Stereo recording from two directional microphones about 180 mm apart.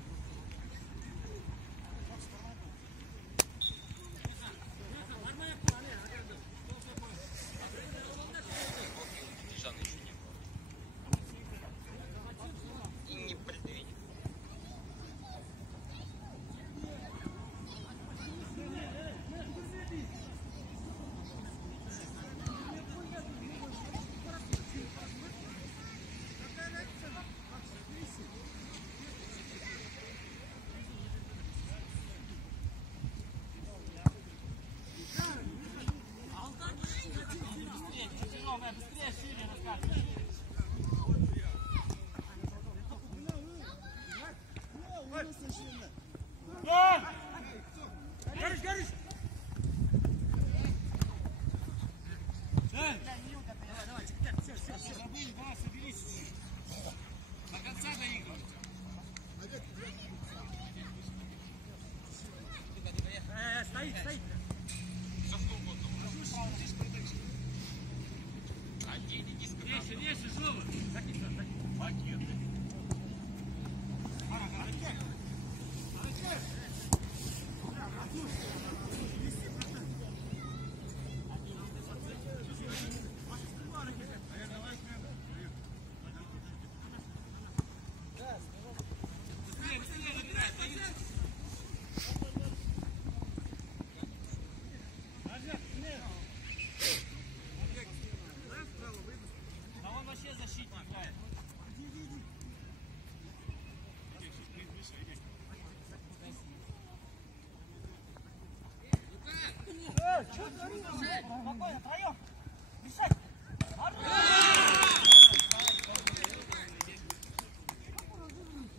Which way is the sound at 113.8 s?
60° left (ahead or behind).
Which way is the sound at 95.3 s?
10° right (ahead or behind).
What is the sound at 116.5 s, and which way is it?
Run, 35° left (ahead or behind).